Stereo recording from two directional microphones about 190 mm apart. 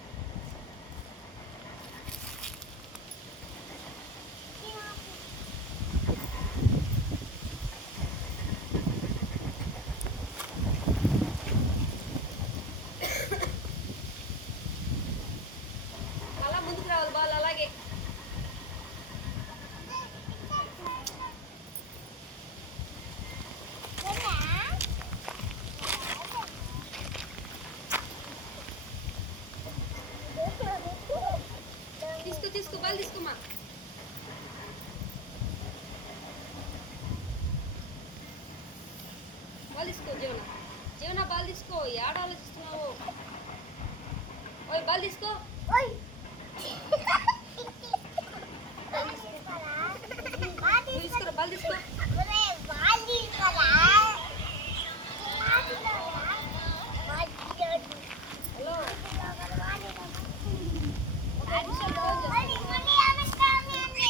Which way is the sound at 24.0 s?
10° right (ahead or behind).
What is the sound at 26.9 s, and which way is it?
Boat, centre (ahead or behind).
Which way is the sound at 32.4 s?
55° left (ahead or behind).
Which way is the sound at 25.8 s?
10° right (ahead or behind).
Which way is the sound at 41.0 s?
45° left (ahead or behind).